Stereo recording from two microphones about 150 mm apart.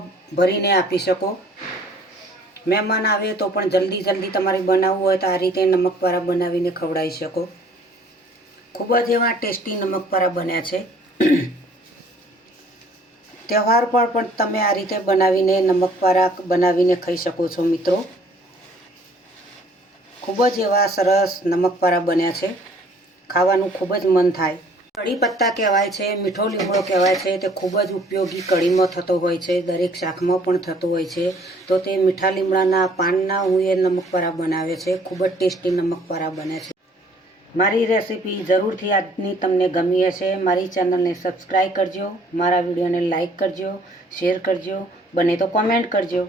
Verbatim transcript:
ભરીને આપી શકો। મહેમાન આવે તો પણ જલ્દી જલ્દી તમારે બનાવવું હોય તો આ રીતે નમકપારા બનાવીને ખવડાવી શકો। ખૂબ જ એવા ટેસ્ટી નમકપારા બન્યા છે। તહેવાર પર પણ તમે આ રીતે બનાવીને નમકપારા બનાવીને ખાઈ શકો છો મિત્રો। ખૂબ જ એવા સરસ નમકપારા બન્યા છે, ખાવાનું ખૂબ જ મન થાય। કઢી પત્તા કહેવાય છે, મીઠો લીમડો કહેવાય છે, તે ખૂબ જ ઉપયોગી કઢીમાં થતો હોય છે, દરેક શાકમાં પણ થતો હોય છે। તો તે મીઠા લીમડાના પાનના હું એ નમકપારા બનાવે છે, ખૂબ જ ટેસ્ટી નમકપારા બને છે। મારી રેસીપી જરૂરથી આજની તમને ગમી હશે। મારી ચેનલને સબસ્ક્રાઈબ કરજો, મારા વિડીયોને લાઈક કરજો, શેર કરજો, બને તો કોમેન્ટ કરજો।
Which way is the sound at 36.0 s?
90° left.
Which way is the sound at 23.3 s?
90° left.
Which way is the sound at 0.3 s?
90° left.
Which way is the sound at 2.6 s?
90° left.